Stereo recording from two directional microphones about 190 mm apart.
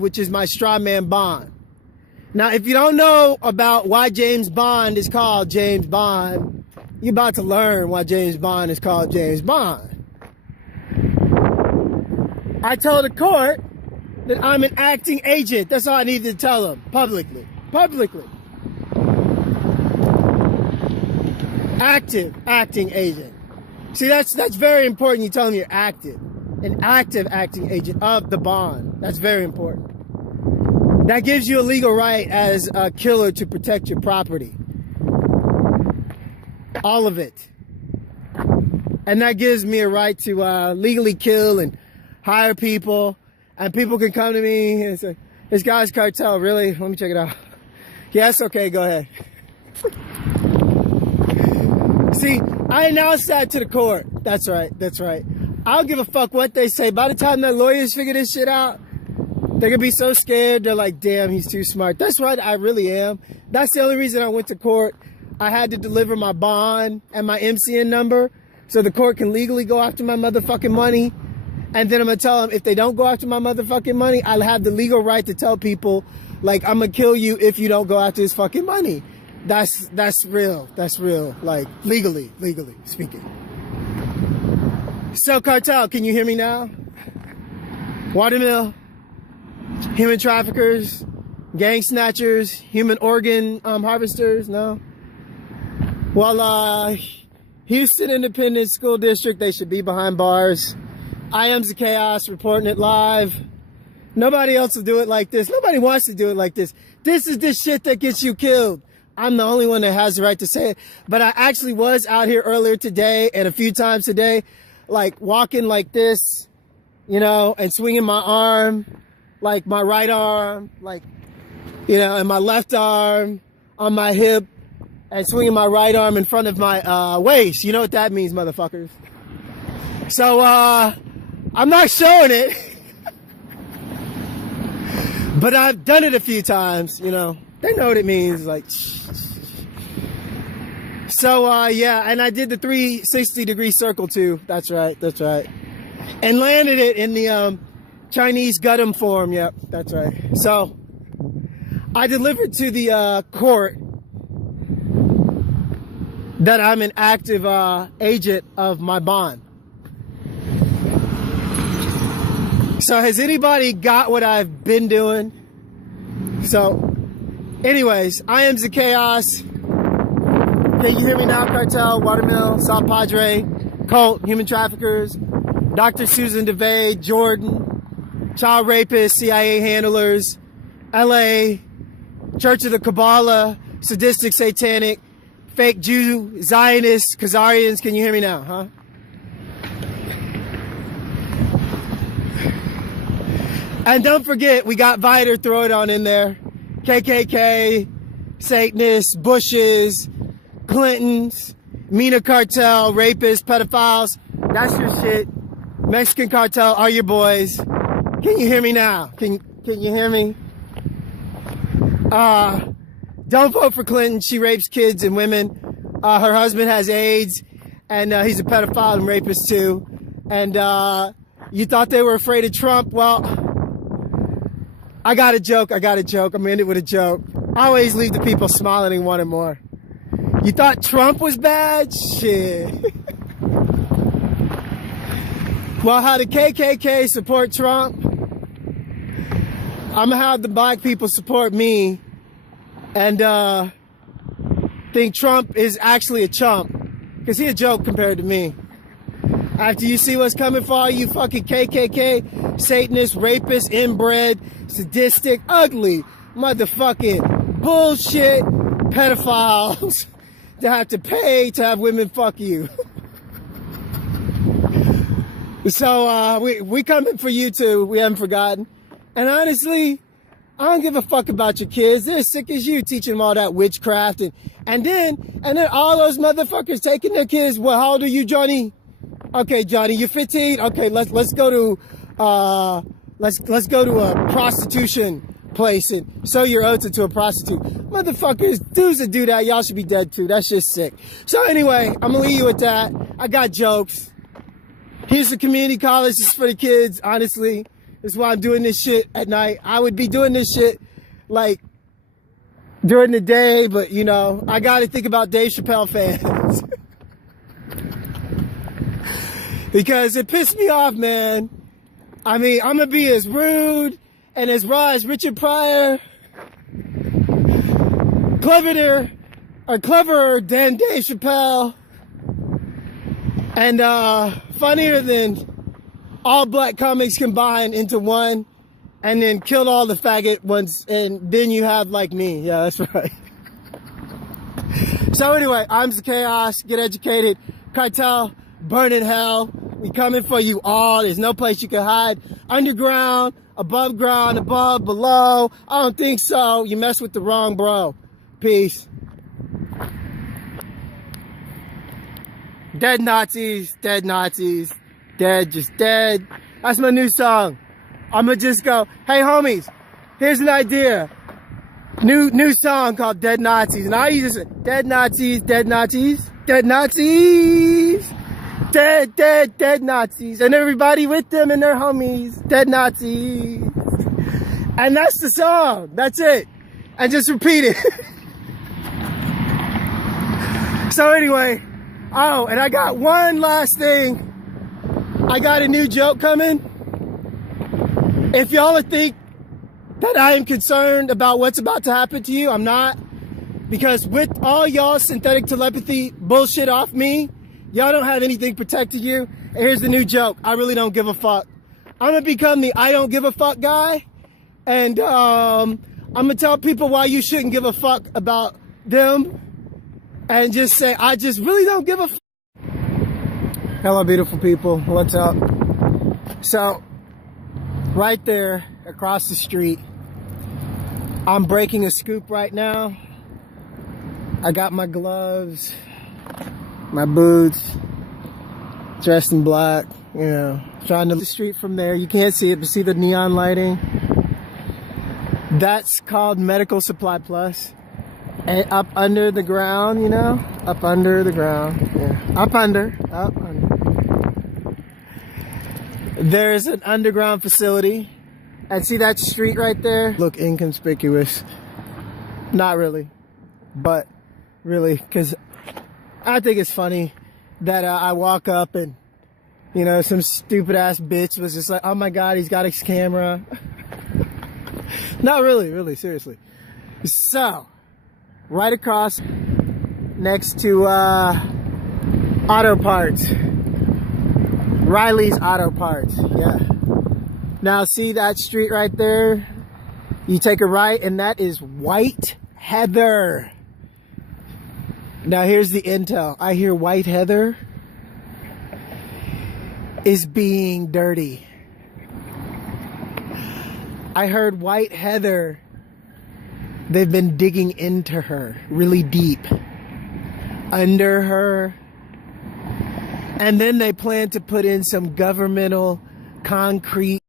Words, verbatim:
which is my straw man Bond. Now, if you don't know about why James Bond is called James Bond, you're about to learn why James Bond is called James Bond. I told the court that I'm an acting agent. That's all I needed to tell them publicly. Publicly. Active acting agent. See, that's that's very important. You tell them you're active. An active acting agent of the bond. That's very important. That gives you a legal right as a killer to protect your property. All of it. And that gives me a right to uh, legally kill and hire people. And people can come to me and say, this guy's cartel, really? Let me check it out. Yes, okay, go ahead. See, I announced that to the court. That's right, that's right. I don't give a fuck what they say. By the time the lawyers figure this shit out, they're gonna be so scared. They're like, damn, he's too smart. That's right, I really am. That's the only reason I went to court. I had to deliver my bond and my M C N number so the court can legally go after my motherfucking money. And then I'm gonna tell them if they don't go after my motherfucking money, I'll have the legal right to tell people, like, I'm gonna kill you if you don't go after his fucking money. That's, that's real. That's real. Like, legally, legally speaking. So, cartel, can you hear me now? Watermill, human traffickers, gang snatchers, human organ um, harvesters, no? Well, uh, Houston Independent School District, they should be behind bars. I am the Chaos, reporting it live. Nobody else will do it like this. Nobody wants to do it like this. This is the shit that gets you killed. I'm the only one that has the right to say it. But I actually was out here earlier today and a few times today, like walking like this, you know, and swinging my arm, like my right arm, like, you know, and my left arm on my hip and swinging my right arm in front of my uh, waist. You know what that means, motherfuckers. So, uh, I'm not showing it, but I've done it a few times, you know. They know what it means, like. So, uh, yeah, and I did the three sixty degree circle too. That's right, that's right. And landed it in the um, Chinese Gundam form, yep, that's right. So, I delivered to the uh, court that I'm an active uh, agent of my bond. So, has anybody got what I've been doing? So, anyways, I am the Chaos. Can you hear me now, Cartel, Watermill, South Padre, Cult, Human Traffickers, Doctor Susan DeVay, Jordan, Child Rapists, C I A Handlers, L A, Church of the Kabbalah, Sadistic Satanic, Fake Jew, Zionists, Khazarians. Can you hear me now, huh? And don't forget, we got Viter, throw it on in there. K K K, Satanists, Bushes, Clintons, Mina Cartel, rapists, pedophiles. That's your shit. Mexican Cartel are your boys. Can you hear me now? Can, can you hear me? Uh, don't vote for Clinton. She rapes kids and women. Uh, her husband has AIDS, and uh, he's a pedophile and rapist too. And uh, you thought they were afraid of Trump? Well, I got a joke. I got a joke. I'm going to end it with a joke. I always leave the people smiling and wanting more. You thought Trump was bad? Shit. Well, how the K K K support Trump, I'm going to have the black people support me and uh, think Trump is actually a chump. Because he's a joke compared to me. After you see what's coming for all you fucking K K K, Satanists, rapists, inbred, sadistic, ugly, motherfucking bullshit pedophiles to have to pay to have women fuck you. So uh, we we coming for you too. We haven't forgotten. And honestly, I don't give a fuck about your kids. They're as sick as you teaching them all that witchcraft. And, and then, and then all those motherfuckers taking their kids. Well, how old are you, Johnny? Okay, Johnny, you're fifteen. Okay, let's, let's go to, uh, let's, let's go to a prostitution place and sell your oats into a prostitute. Motherfuckers, dudes that do that, y'all should be dead too. That's just sick. So anyway, I'm gonna leave you with that. I got jokes. Here's the community college. This is for the kids, honestly. That's why I'm doing this shit at night. I would be doing this shit like during the day, but you know, I gotta think about Dave Chappelle fans. Because it pissed me off, man. I mean, I'm gonna be as rude and as raw as Richard Pryor, cleverer, or cleverer than Dave Chappelle, and uh, funnier than all black comics combined into one, and then killed all the faggot ones, and then you have like me. Yeah, that's right. So anyway, I'm the Chaos. Get educated. Cartel, burn in hell. We coming for you all. There's no place you can hide. Underground, above ground, above, below. I don't think so. You mess with the wrong bro. Peace. Dead Nazis, dead Nazis, dead, just dead. That's my new song. I'ma just go, hey homies, here's an idea. New new song called Dead Nazis. And I use this, dead Nazis, dead Nazis, dead Nazis. Dead, dead, dead Nazis. And everybody with them and their homies. Dead Nazis. And that's the song. That's it. And just repeat it. So anyway. Oh, and I got one last thing. I got a new joke coming. If y'all think that I am concerned about what's about to happen to you, I'm not. Because with all y'all synthetic telepathy bullshit off me, y'all don't have anything protecting you. And here's the new joke. I really don't give a fuck. I'm going to become the I don't give a fuck guy. And um, I'm going to tell people why you shouldn't give a fuck about them. And just say, I just really don't give a fuck. Hello, beautiful people. What's up? So, right there across the street, I'm breaking a scoop right now. I got my gloves, my boots, dressed in black, you know, trying to the street from there. You can't see it, but see the neon lighting? That's called Medical Supply Plus. And up under the ground, you know? Up under the ground. Yeah. Up under. Up under. There's an underground facility. And see that street right there? Look inconspicuous. Not really. But really, because I think it's funny that uh, I walk up and, you know, some stupid ass bitch was just like, oh my God, he's got his camera. Not really, really, seriously. So, right across next to uh, Auto Parts. Riley's Auto Parts, yeah. Now see that street right there? You take a right and that is White Heather. Now here's the intel. I hear White Heather is being dirty. I heard White Heather, they've been digging into her really deep, under her, and then they plan to put in some governmental concrete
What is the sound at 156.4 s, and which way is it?
Speech, 45° left (ahead or behind).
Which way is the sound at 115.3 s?
40° left (ahead or behind).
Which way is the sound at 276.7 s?
35° left (ahead or behind).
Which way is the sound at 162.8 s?
40° left (ahead or behind).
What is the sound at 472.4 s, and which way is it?
Speech, 10° left (ahead or behind).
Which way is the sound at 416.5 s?
15° left (ahead or behind).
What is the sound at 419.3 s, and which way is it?
Speech, 40° left (ahead or behind).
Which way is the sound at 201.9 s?
45° left (ahead or behind).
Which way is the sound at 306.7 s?
50° left (ahead or behind).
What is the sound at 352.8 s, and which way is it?
Speech, centre (ahead or behind).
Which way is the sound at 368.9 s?
5° right (ahead or behind).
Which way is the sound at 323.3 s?
40° left (ahead or behind).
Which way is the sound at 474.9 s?
10° left (ahead or behind).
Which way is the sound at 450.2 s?
40° left (ahead or behind).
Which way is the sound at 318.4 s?
40° left (ahead or behind).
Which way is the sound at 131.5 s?
40° left (ahead or behind).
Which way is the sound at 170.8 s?
25° left (ahead or behind).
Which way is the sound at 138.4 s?
40° left (ahead or behind).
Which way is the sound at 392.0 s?
30° left (ahead or behind).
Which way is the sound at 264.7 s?
35° left (ahead or behind).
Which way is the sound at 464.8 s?
40° left (ahead or behind).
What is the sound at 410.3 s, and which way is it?
Speech, 35° left (ahead or behind).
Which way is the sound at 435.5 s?
40° left (ahead or behind).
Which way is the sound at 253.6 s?
35° left (ahead or behind).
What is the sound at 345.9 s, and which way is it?
Speech, 30° left (ahead or behind).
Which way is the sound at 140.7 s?
50° left (ahead or behind).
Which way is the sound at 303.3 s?
25° left (ahead or behind).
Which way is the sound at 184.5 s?
40° left (ahead or behind).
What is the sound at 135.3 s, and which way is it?
Speech, 40° left (ahead or behind).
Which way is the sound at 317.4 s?
35° left (ahead or behind).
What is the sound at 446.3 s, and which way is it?
Speech, 40° left (ahead or behind).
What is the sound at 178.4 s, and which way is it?
Speech, 40° left (ahead or behind).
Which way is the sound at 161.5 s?
Centre (ahead or behind).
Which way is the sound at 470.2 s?
15° left (ahead or behind).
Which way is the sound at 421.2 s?
35° left (ahead or behind).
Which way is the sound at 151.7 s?
45° left (ahead or behind).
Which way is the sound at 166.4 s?
45° left (ahead or behind).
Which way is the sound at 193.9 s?
35° left (ahead or behind).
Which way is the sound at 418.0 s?
25° left (ahead or behind).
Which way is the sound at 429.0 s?
25° left (ahead or behind).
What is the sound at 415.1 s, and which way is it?
Speech, 20° left (ahead or behind).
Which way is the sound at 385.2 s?
25° left (ahead or behind).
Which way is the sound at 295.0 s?
35° left (ahead or behind).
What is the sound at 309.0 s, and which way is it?
A man's voice, 25° left (ahead or behind).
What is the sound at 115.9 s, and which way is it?
Speech, 20° left (ahead or behind).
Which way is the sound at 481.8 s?
35° left (ahead or behind).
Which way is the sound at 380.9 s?
10° left (ahead or behind).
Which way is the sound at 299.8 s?
40° left (ahead or behind).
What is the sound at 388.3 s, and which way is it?
Speech, 25° left (ahead or behind).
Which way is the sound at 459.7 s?
45° left (ahead or behind).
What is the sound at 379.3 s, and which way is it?
Boat, 35° left (ahead or behind).